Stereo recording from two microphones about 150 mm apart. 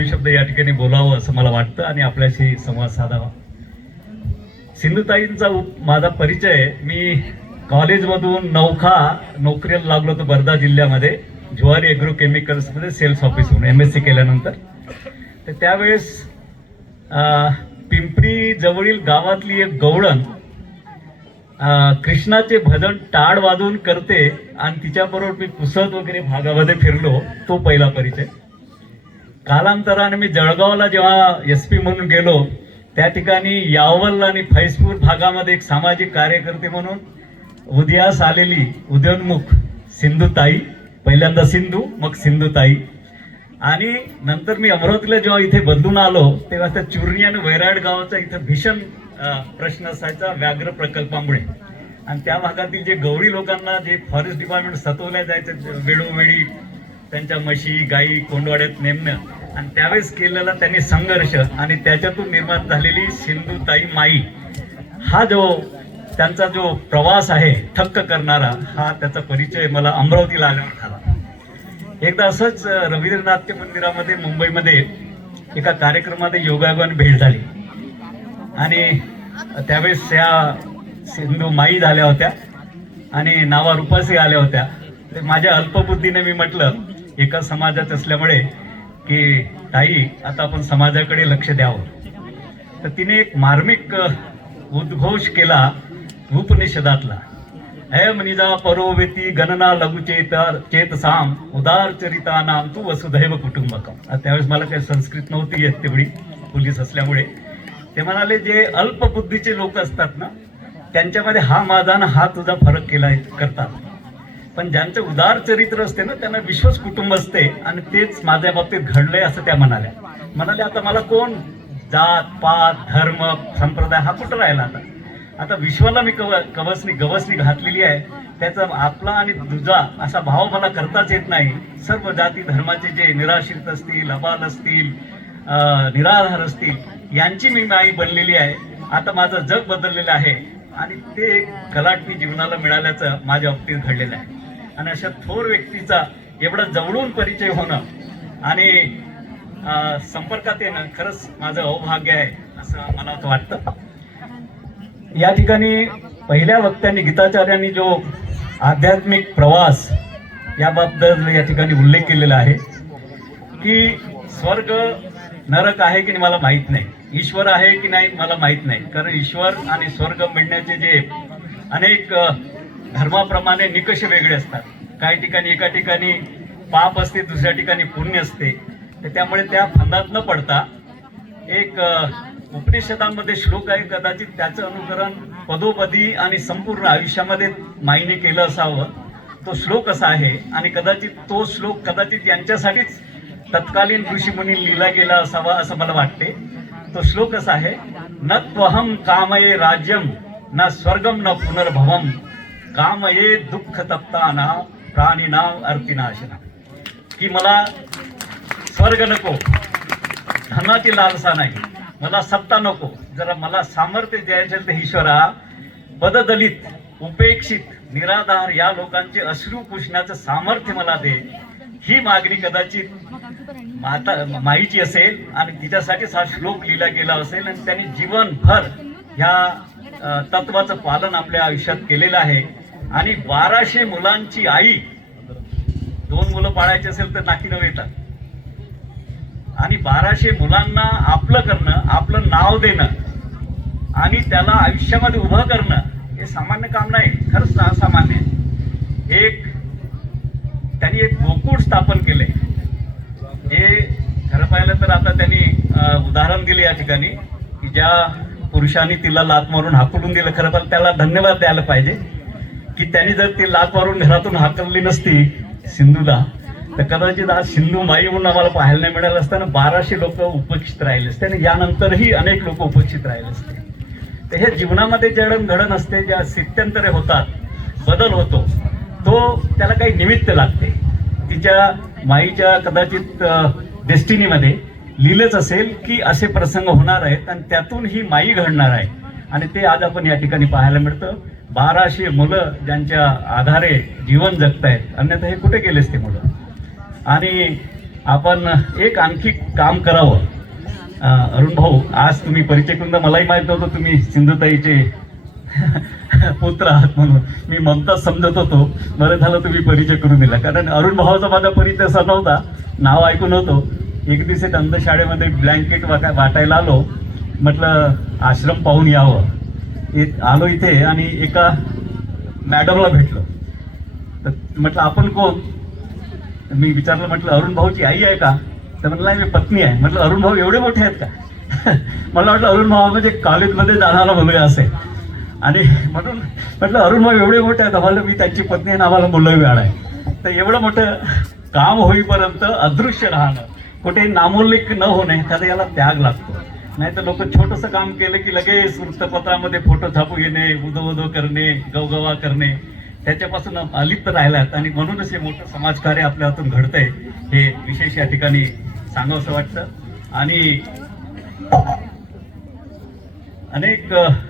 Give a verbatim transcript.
शब्द या ठिकाणी बोलावं असं मला वाटतं आणि आपल्याशी संवाद साधावा. सिंधुताईंचा माझा परिचय, मी कॉलेजमधून नौखा नोकरीला लागलो होतो वर्धा जिल्ह्यामध्ये, ज्वारी एग्रो केमिकल्समध्ये सेल्स ऑफिस म्हणून एम एस सी केल्यानंतर. तर त्यावेळेस पिंपरी जवळील गावातली एक गवळण कृष्णाचे भजन टाळ वाजवून करते आणि तिच्याबरोबर मी पुसत वगैरे भागामध्ये फिरलो, तो पहिला परिचय. कालांतराने मी जळगावला जेव्हा एस पी म्हणून गेलो, त्या ठिकाणी यावल आणि फैजपूर भागामध्ये एक सामाजिक कार्यकर्ते म्हणून उदयास आलेली उदयोन्मुख सिंधुताई, पहिल्यांदा सिंधू मग सिंधुताई, आणि नंतर मी अमरावतीला जेव्हा इथे बदलून आलो तेव्हा त्या चुरणी आणि वैराड गावाचा इथं भीषण प्रश्न असायचा व्याघ्र प्रकल्पामुळे, आणि त्या भागातील जे गवळी लोकांना जे फॉरेस्ट डिपार्टमेंट सतवल्या जायचं वेळोवेळी त्यांच्या म्हशी गाई कोंडवाड्यात नेमणं, आणि त्यावेळेस केलेला त्यांनी संघर्ष आणि त्याच्यातून निर्माण झालेली सिंधुताई माई, हा जो त्यांचा जो प्रवास आहे थक्क करणारा, हा त्याचा परिचय मला अमरावतीला आल्यावर झाला. एकदा असंच रवींद्रनाथ मंदिरामध्ये मुंबईमध्ये एका कार्यक्रमामध्ये योगायोगाने भेट झाली आणि त्यावेळेस त्या सिंधू माई झाल्या होत्या आणि नावा रूपासी आल्या होत्या. ते माझ्या अल्पबुद्धीने मी म्हटलं, एका समाजात असल्यामुळे, की ताई आता आपण समाजाकडे लक्ष द्यावं. तर तिने एक मार्मिक उद्घोष केला उपनिषदातला, अयम निजा परोवेती गणना लघुचेत चेतसाम उदार चरिता नाम तू वसुधैव कुटुंबकम. त्यावेळेस मला काही संस्कृत नव्हती येत तेवढी, पोलीस असल्यामुळे. ते म्हणाले, जे अल्पबुद्धीचे लोक असतात ना, त्यांच्यामध्ये हा माझा ना हा तुझा फरक केला करतात, पण ज्यांचं उदार चरित्र असते ना त्यांना विश्वास कुटुंब असते, आणि तेच माझ्या बाबतीत घडलंय असं त्या म्हणाल्या. म्हणाले, आता मला कोण जात पात धर्म संप्रदाय हा कुठं राहिला, आता आता विश्वाला मी कव कवसनी गवसनी घातलेली आहे, त्याचा आपला आणि तुझा असा भाव मला करताच येत नाही. सर्व जाती धर्माचे जे निराश्रित असतील, अबाल असतील, निराधार असतील, यांची मी माई बनलेली आहे. आता माझं जग बदललेलं आहे आणि ते कलाटणी जीवनाला मिळाल्याचं माझ्या बाबतीत घडलेलं आहे. आणि अशा थोर व्यक्तीचा एवढा जवळून परिचय होणं आणि संपर्कात येणं खरंच माझं अवभाग्य आहे असं मला वाटतं. या ठिकाणी पहिल्या वक्त्यांनी गीताचार्यांनी जो आध्यात्मिक प्रवास याबद्दल या ठिकाणी उल्लेख केलेला आहे, की स्वर्ग नरक आहे की मला माहीत नाही, ईश्वर आहे की नाही मला माहीत नाही, कारण ईश्वर आणि स्वर्ग मिळण्याचे जे अनेक धर्माप्रमाणे निकष वेगळे असतात. काही ठिकाणी एका ठिकाणी पाप असते, दुसऱ्या ठिकाणी पुण्य असते. तर त्यामुळे त्या फंदात न पडता एक उपनिषदांमध्ये श्लोक आहे, कदाचित त्याचं अनुकरण पदोपदी आणि संपूर्ण आयुष्यामध्ये माईने केलं असावं. तो श्लोक असा आहे आणि कदाचित तो श्लोक कदाचित यांच्यासाठीच तत्कालीन ऋषीमुनी लिहिला गेला असावा असं मला वाटते. तो श्लोक असा आहे, न त्वहम कामये राज्यम न स्वर्गम न पुनर्भवम कामये दुःख तप्ताना प्राणीनाम अर्तिनाशना. की मला स्वर्ग नको, धनाची लालसा नाही, मला सत्ता नको, जरा मला सामर्थ्य द्यायचं तर ईश्वरा पददलित उपेक्षित निराधार या लोकांचे अश्रू पुसण्याचं सामर्थ्य मला दे. ही मागणी कदाचित माता माईची असेल आणि तिच्यासाठीच हा श्लोक लिहिला गेला असेल आणि त्यांनी जीवनभर ह्या तत्वाचं पालन आपल्या आयुष्यात केलेलं आहे. आणि बाराशे मुलांची आई, दोन मुलं पाळायची असेल तर नाकी नव्हे येतात, आणि बाराशे मुलांना आपलं करणं, आपलं नाव देणं आणि त्याला आयुष्यामध्ये उभं करणं हे सामान्य काम नाही, खरंच असामान्य. एक त्यांनी एक गोकुळ स्थापन केले. हे खरं पाहिलं तर आता त्यांनी उदाहरण दिले या ठिकाणी की ज्या पुरुषांनी तिला लात मारून हाकलून दिलं, खरं पाहिलं त्याला धन्यवाद द्यायला पाहिजे की त्यांनी जर ती लात मारून घरातून हाकलली नसती सिंधूला तर कदाचित आज सिंधू माई म्हणून आम्हाला पाहायला नाही मिळालं असताना बाराशे लोक उपेक्षित राहिले असते आणि यानंतरही अनेक लोक उपेक्षित राहिले असते. तर हे जीवनामध्ये जडणघडण असते, ज्या स्थित्यंतरे होतात, बदल होतो, तो त्याला काही निमित्त लागते. तिच्या माईच्या कदाचित डेस्टिनीमध्ये लिहिलंच असेल की असे प्रसंग होणार आहेत आणि त्यातून ही माई घडणार आहे आणि ते आज आपण या ठिकाणी पाहायला मिळतं. बाराशे मुलं ज्यांच्या आधारे जीवन जगतायत, अन्यथा हे कुठे गेलेच ते मुलं. आणि आपण एक आणखी काम करावं. अरुण भाऊ, आज तुम्ही परिचय करून मलाही माहीत नव्हतं तुम्ही सिंधुताईचे पुत्र आहात म्हणून, मी ममता समजत होतो. बरं झालं तुम्ही परिचय करून दिला, कारण अरुण भावाचा माझा परिचय असा नव्हता, नाव ऐकून होतो. एक दिवस एक अंधशाळेमध्ये ब्लँकेट वाटा वाटायला आलो, म्हटलं आश्रम पाहून यावं. आलो इथे आणि एका मॅडमला भेटलो. तर म्हटलं आपण कोण? मी विचारलं, म्हटलं अरुण भाऊची आई आहे का? तर म्हटलं मी पत्नी आहे. म्हटलं अरुण भाऊ एवढे मोठे आहेत का? मला वाटलं अरुण भाऊ म्हणजे कॉलेजमध्ये जाणारा मुलगा असेल आणि म्हणून म्हटलं अरुण भाऊ एवढे मोठे आहेत, आम्हाला मी त्यांची पत्नी आहे, आम्हाला मुलं वेळ आहे. तर एवढं मोठं काम होईपर्यंत अदृश्य राहणं, कुठे नामोल्लेख न होणे, एखादा याला त्याग लागतो. नाही तर लोक छोटंसं काम केलं की लगेच वृत्तपत्रामध्ये फोटो छापू घेणे, उदो उदो करणे, गवगवा करणे, त्याच्यापासून अलिप्त राहिलात. आणि म्हणूनच हे मोठं समाजकार्य आपल्या हातून घडतंय, हे विशेष या ठिकाणी सांगावंसं वाटतं. आणि अनेक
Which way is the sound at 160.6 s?
15° left (ahead or behind).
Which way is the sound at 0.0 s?
10° left (ahead or behind).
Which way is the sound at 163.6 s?
15° left (ahead or behind).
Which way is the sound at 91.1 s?
15° left (ahead or behind).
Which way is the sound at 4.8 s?
15° left (ahead or behind).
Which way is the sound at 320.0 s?
20° left (ahead or behind).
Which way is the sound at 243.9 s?
15° left (ahead or behind).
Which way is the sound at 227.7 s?
20° left (ahead or behind).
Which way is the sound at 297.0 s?
15° left (ahead or behind).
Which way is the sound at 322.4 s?
20° left (ahead or behind).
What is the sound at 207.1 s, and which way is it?
A man's voice, 15° left (ahead or behind).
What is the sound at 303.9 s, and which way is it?
Speech, 40° left (ahead or behind).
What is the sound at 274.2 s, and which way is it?
A man's voice, 15° left (ahead or behind).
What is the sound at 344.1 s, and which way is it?
A man's voice, 20° left (ahead or behind).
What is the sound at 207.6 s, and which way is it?
Run, 35° right (ahead or behind).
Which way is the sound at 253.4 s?
15° left (ahead or behind).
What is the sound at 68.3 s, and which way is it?
A man's voice, 15° left (ahead or behind).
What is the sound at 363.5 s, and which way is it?
A man's voice, 15° left (ahead or behind).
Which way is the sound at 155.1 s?
15° left (ahead or behind).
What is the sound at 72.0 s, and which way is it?
A man's voice, 15° left (ahead or behind).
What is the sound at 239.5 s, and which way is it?
Speech, 15° left (ahead or behind).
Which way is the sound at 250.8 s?
15° left (ahead or behind).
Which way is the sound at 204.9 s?
20° left (ahead or behind).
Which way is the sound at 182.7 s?
15° left (ahead or behind).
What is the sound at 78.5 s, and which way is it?
A man's voice, 15° left (ahead or behind).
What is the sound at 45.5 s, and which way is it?
A man's voice, 15° left (ahead or behind).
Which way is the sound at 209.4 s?
10° left (ahead or behind).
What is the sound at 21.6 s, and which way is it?
A man's voice, 10° left (ahead or behind).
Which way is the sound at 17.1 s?
10° left (ahead or behind).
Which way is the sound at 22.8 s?
10° left (ahead or behind).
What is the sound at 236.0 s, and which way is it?
Speech, 20° left (ahead or behind).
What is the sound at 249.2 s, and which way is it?
Speech, 15° left (ahead or behind).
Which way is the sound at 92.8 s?
15° left (ahead or behind).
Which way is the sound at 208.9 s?
15° left (ahead or behind).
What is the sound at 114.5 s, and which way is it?
A man's voice, 15° left (ahead or behind).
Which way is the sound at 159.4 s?
15° left (ahead or behind).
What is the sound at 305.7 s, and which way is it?
Speech, 15° left (ahead or behind).